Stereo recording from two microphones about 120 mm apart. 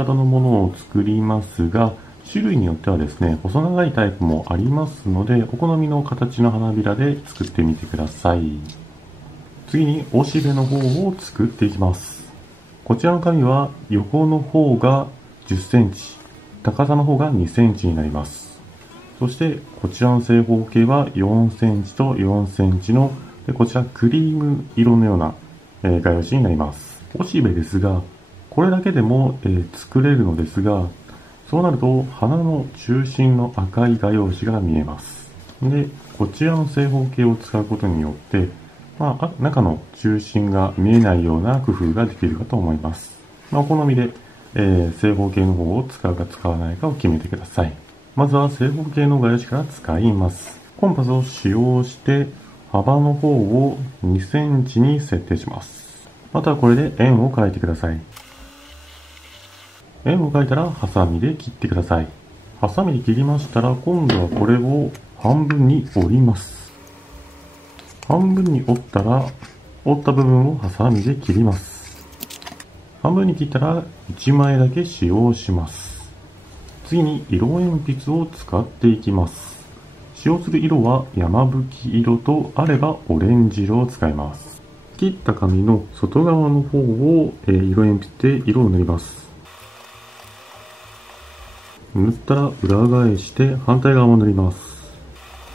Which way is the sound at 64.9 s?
Centre (ahead or behind).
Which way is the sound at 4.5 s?
15° right (ahead or behind).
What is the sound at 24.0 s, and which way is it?
Speech, 15° right (ahead or behind).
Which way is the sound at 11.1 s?
15° right (ahead or behind).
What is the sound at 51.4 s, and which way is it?
Speech, 15° right (ahead or behind).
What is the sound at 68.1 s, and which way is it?
Speech, 5° right (ahead or behind).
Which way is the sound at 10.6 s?
5° left (ahead or behind).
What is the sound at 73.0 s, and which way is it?
Speech, 10° right (ahead or behind).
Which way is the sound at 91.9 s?
10° right (ahead or behind).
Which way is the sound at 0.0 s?
15° right (ahead or behind).